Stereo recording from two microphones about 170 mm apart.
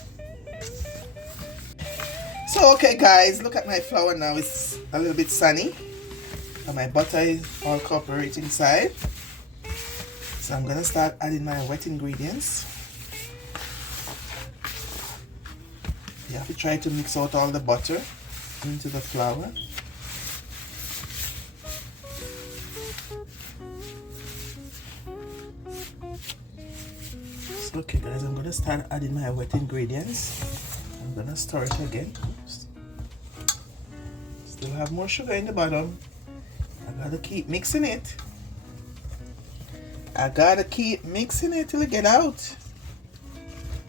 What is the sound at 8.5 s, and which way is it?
Speech, 50° left (ahead or behind).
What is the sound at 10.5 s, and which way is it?
Speech, 45° left (ahead or behind).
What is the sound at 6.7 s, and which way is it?
Speech, 50° left (ahead or behind).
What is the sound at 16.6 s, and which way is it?
Speech, 40° left (ahead or behind).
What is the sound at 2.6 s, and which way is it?
Speech, 45° left (ahead or behind).